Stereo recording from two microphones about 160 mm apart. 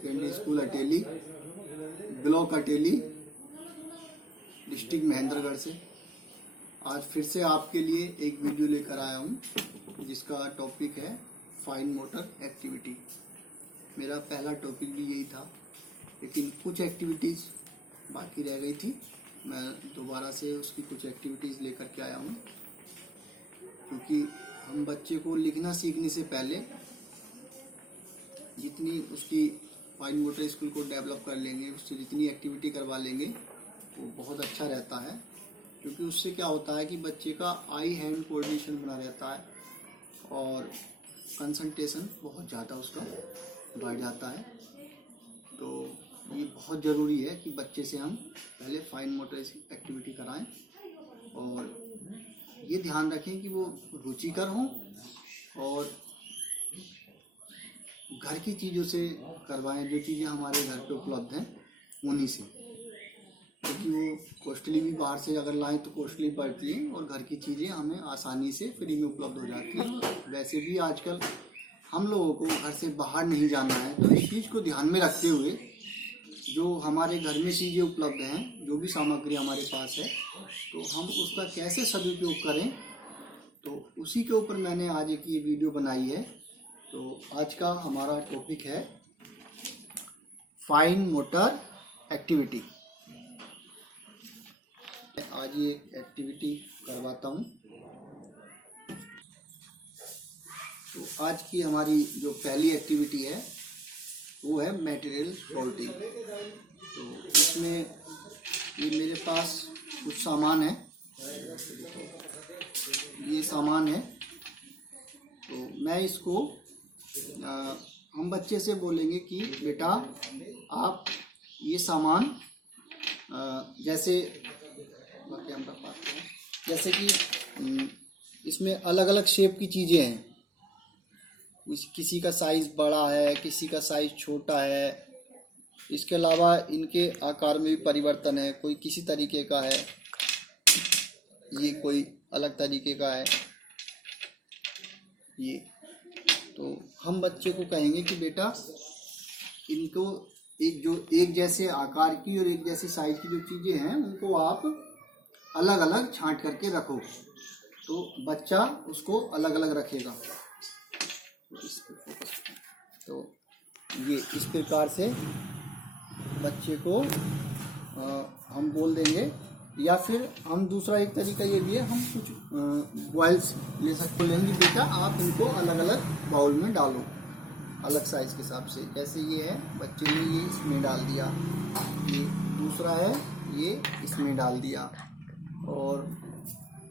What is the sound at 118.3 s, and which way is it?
Speech, 25° left (ahead or behind).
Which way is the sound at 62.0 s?
25° left (ahead or behind).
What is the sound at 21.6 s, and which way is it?
Speech, 30° left (ahead or behind).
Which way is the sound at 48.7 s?
25° left (ahead or behind).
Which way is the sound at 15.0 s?
30° left (ahead or behind).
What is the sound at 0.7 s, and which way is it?
Speech, 25° left (ahead or behind).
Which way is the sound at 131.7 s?
55° left (ahead or behind).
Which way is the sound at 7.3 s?
25° left (ahead or behind).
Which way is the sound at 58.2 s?
25° left (ahead or behind).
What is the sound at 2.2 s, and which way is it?
Speech, 30° left (ahead or behind).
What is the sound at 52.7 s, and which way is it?
Speech, 25° left (ahead or behind).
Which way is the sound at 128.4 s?
60° left (ahead or behind).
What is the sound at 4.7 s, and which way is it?
Speech, 25° left (ahead or behind).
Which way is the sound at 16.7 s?
30° left (ahead or behind).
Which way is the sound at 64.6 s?
30° left (ahead or behind).